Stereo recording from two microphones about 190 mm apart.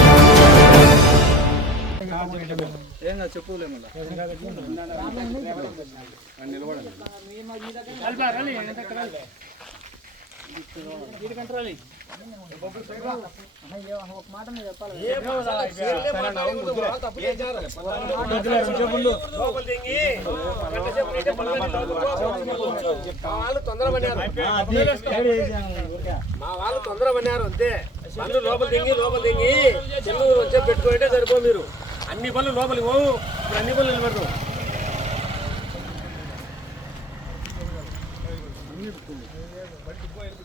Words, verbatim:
చెప్పులే ఒక మాట మీద చెప్పాలి. మా వాళ్ళు తొందర పడినారు అంతే. పనులు లోపల దింగి లోపల దింగి చెల్లు వచ్చే పెట్టుకుంటే సరిపో. మీరు అన్ని పనులు లోపలికి పోవు, అన్ని పనులు నిలబెడతాం.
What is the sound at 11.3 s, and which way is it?
Speech, 40° right (ahead or behind).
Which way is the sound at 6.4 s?
45° right (ahead or behind).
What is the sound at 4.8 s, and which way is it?
Speech, 25° right (ahead or behind).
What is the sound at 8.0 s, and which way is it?
Speech, 40° right (ahead or behind).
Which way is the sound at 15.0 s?
15° left (ahead or behind).